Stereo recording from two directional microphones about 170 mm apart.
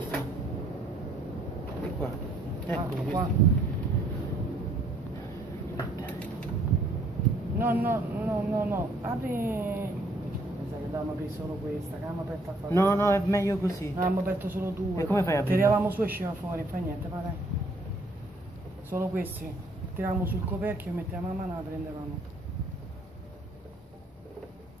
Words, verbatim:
Di qua. Ecco qua. No, no, no, no, no. Apri. Mi sa che dobbiamo aprire solo questa, che abbiamo aperto a fare. No, no, è meglio così. No, abbiamo aperto solo due. E come fai a aprire? Tiravamo su e usciva fuori, fa niente, pare. Solo questi. Tiravamo sul coperchio, mettiamo la mano e la prendevamo.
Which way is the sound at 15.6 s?
15° right (ahead or behind).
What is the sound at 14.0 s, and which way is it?
Speech, 10° right (ahead or behind).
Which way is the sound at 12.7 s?
15° left (ahead or behind).